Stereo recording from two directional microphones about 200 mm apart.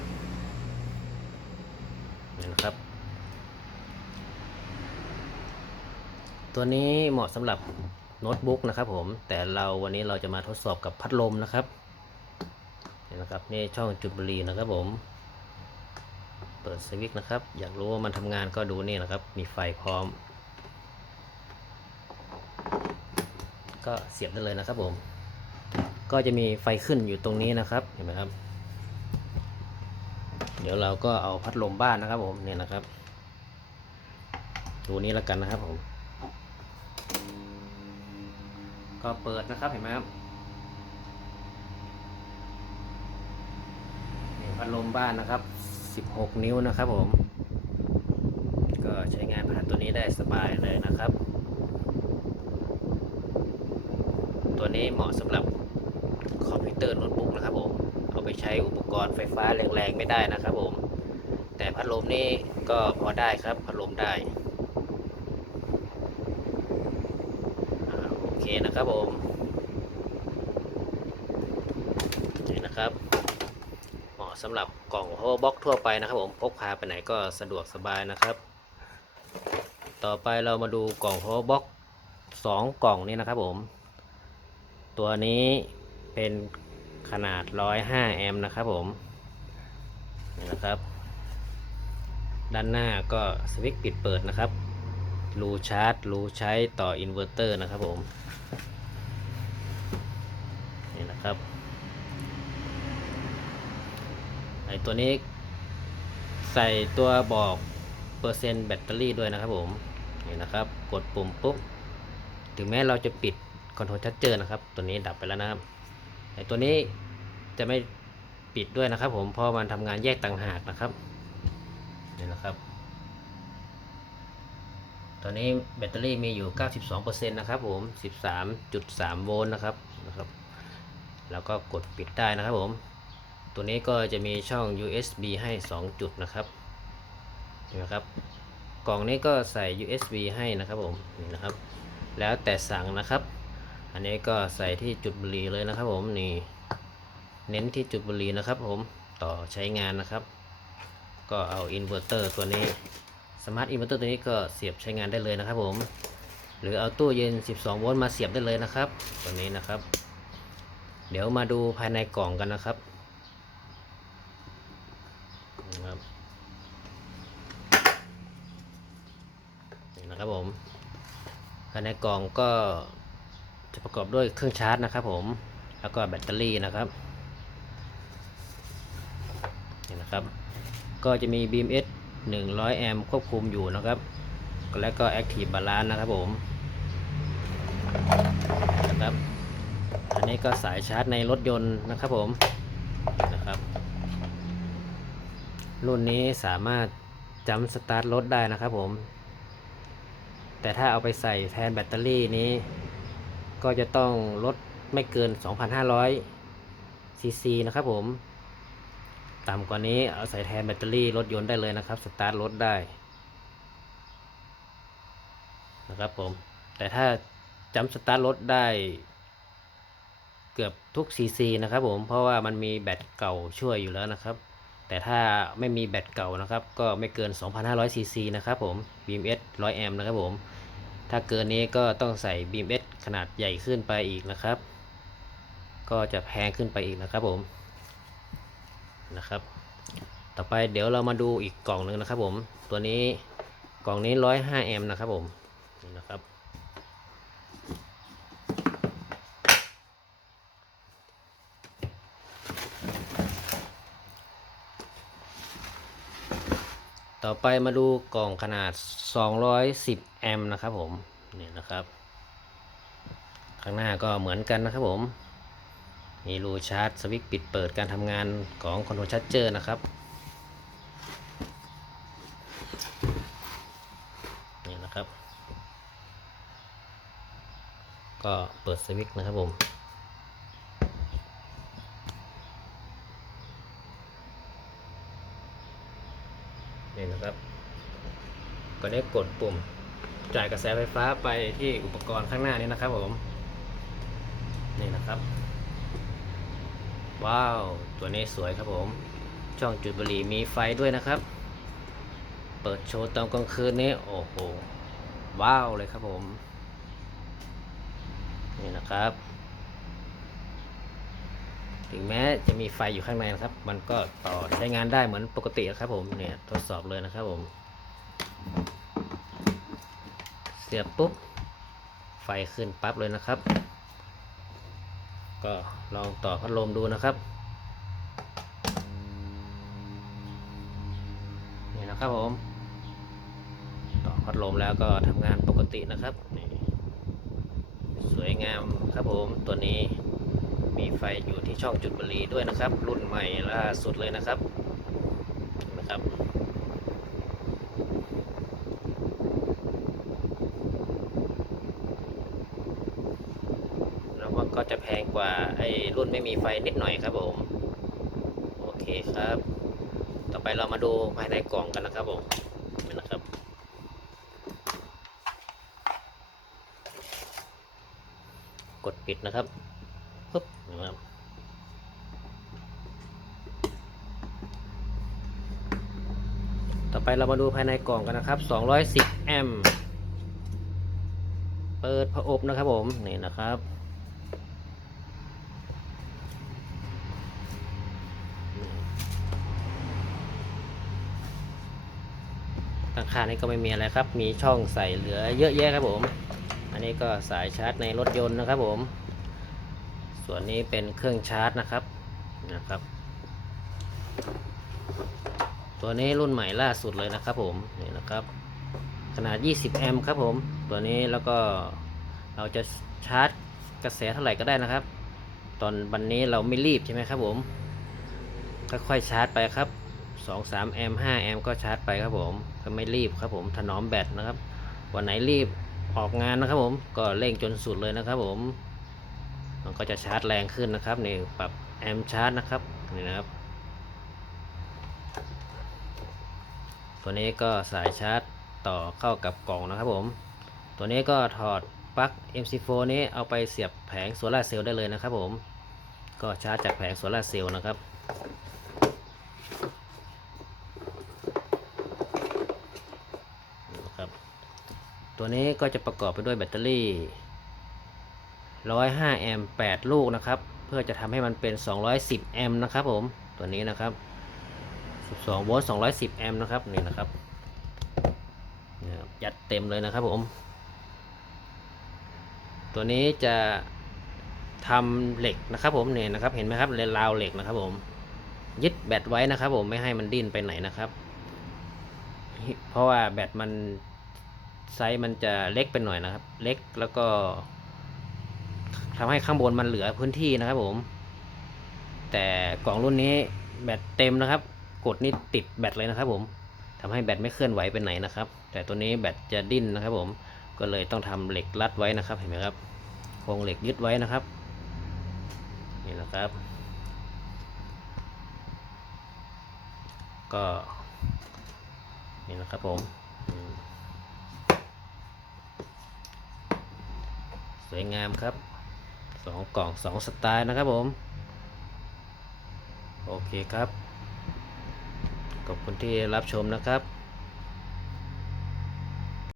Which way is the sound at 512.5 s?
10° left (ahead or behind).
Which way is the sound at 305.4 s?
10° left (ahead or behind).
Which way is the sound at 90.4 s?
10° left (ahead or behind).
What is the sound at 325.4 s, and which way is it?
Speech, 35° left (ahead or behind).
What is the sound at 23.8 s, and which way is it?
Speech, 10° left (ahead or behind).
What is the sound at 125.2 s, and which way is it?
Speech, 5° left (ahead or behind).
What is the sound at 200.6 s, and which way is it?
Speech, 10° left (ahead or behind).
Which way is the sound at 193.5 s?
5° left (ahead or behind).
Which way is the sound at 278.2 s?
20° left (ahead or behind).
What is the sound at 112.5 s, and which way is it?
Speech, 5° left (ahead or behind).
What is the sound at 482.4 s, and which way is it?
Speech, 5° left (ahead or behind).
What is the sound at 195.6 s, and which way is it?
Speech, 15° left (ahead or behind).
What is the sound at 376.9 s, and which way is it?
Speech, 10° left (ahead or behind).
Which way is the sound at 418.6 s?
5° left (ahead or behind).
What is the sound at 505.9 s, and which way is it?
Speech, 10° left (ahead or behind).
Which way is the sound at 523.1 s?
10° left (ahead or behind).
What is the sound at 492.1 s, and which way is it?
Speech, 5° left (ahead or behind).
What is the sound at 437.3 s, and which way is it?
Speech, 10° left (ahead or behind).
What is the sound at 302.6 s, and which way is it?
Speech, centre (ahead or behind).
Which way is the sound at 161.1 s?
10° left (ahead or behind).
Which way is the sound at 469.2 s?
5° left (ahead or behind).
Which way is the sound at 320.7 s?
10° left (ahead or behind).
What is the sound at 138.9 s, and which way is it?
Speech, 5° left (ahead or behind).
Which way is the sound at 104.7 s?
5° left (ahead or behind).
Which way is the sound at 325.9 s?
10° left (ahead or behind).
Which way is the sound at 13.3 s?
10° left (ahead or behind).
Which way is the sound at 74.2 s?
Centre (ahead or behind).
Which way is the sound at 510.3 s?
10° left (ahead or behind).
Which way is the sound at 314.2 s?
10° left (ahead or behind).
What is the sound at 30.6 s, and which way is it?
Speech, 30° left (ahead or behind).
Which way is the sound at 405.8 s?
5° left (ahead or behind).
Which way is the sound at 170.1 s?
Centre (ahead or behind).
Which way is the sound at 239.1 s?
5° left (ahead or behind).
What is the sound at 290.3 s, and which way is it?
Speech, 5° left (ahead or behind).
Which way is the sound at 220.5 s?
5° left (ahead or behind).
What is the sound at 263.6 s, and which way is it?
Speech, 5° left (ahead or behind).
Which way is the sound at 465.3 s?
5° left (ahead or behind).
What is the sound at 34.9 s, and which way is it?
Speech, 20° left (ahead or behind).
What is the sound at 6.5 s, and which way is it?
Speech, 15° left (ahead or behind).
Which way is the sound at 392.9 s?
5° left (ahead or behind).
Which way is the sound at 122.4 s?
Centre (ahead or behind).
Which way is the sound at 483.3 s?
10° left (ahead or behind).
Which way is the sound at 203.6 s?
10° left (ahead or behind).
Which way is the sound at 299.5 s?
5° left (ahead or behind).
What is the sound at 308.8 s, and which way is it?
Speech, 5° left (ahead or behind).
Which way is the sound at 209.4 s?
10° left (ahead or behind).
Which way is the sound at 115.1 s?
Centre (ahead or behind).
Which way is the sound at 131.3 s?
Centre (ahead or behind).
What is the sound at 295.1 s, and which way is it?
Speech, 10° left (ahead or behind).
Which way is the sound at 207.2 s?
10° left (ahead or behind).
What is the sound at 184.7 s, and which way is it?
Speech, 10° left (ahead or behind).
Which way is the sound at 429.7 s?
5° left (ahead or behind).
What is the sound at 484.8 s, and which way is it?
Speech, 5° left (ahead or behind).